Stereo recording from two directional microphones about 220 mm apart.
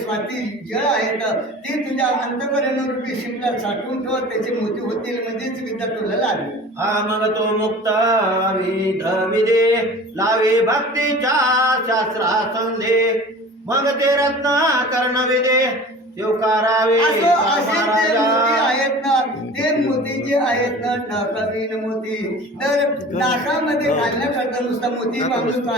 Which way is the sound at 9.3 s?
15° right (ahead or behind).